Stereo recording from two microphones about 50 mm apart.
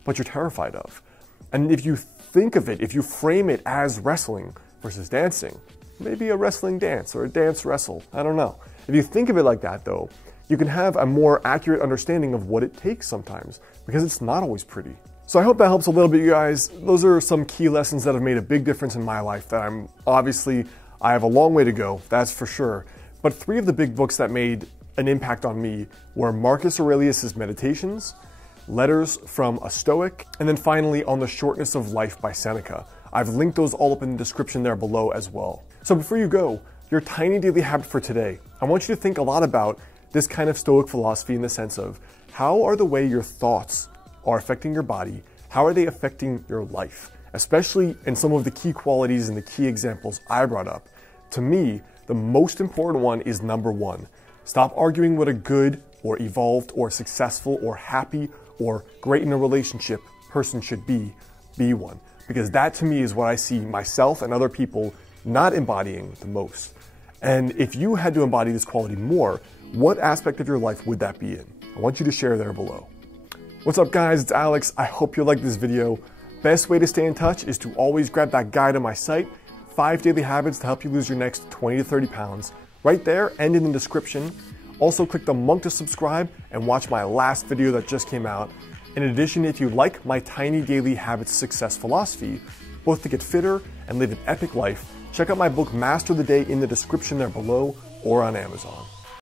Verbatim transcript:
but you're terrified of. And if you think of it, if you frame it as wrestling versus dancing, maybe a wrestling dance or a dance wrestle, I don't know. If you think of it like that though, you can have a more accurate understanding of what it takes sometimes, because it's not always pretty. So I hope that helps a little bit, you guys. Those are some key lessons that have made a big difference in my life that I'm obviously, I have a long way to go, that's for sure. But three of the big books that made an impact on me were Marcus Aurelius' Meditations, Letters from a Stoic, and then finally On the Shortness of Life by Seneca. I've linked those all up in the description there below as well. So before you go, your tiny daily habit for today, I want you to think a lot about this kind of Stoic philosophy in the sense of how are the way your thoughts are affecting your body, how are they affecting your life? Especially in some of the key qualities and the key examples I brought up. To me, the most important one is number one. Stop arguing what a good or evolved or successful or happy or great in a relationship person should be. Be one. Because that to me is what I see myself and other people not embodying the most. And if you had to embody this quality more, what aspect of your life would that be in? I want you to share there below. What's up guys, it's Alex. I hope you liked this video. Best way to stay in touch is to always grab that guide on my site, Five Daily Habits to Help You Lose Your Next twenty to thirty pounds, right there and in the description. Also click the monk to subscribe and watch my last video that just came out. In addition, if you like my Tiny Daily Habits success philosophy, both to get fitter and live an epic life, check out my book Master the Day in the description there below or on Amazon.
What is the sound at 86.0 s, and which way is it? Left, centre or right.
Speech, left.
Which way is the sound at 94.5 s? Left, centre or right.
Left.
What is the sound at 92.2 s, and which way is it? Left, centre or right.
Speech, left.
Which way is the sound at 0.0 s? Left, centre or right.
Left.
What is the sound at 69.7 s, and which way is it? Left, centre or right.
Speech, left.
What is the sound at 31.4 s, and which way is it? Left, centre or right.
Speech, left.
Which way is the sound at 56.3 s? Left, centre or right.
Left.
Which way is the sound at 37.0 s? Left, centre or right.
Left.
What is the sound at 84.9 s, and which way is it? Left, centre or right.
Speech, left.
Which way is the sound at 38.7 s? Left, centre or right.
Left.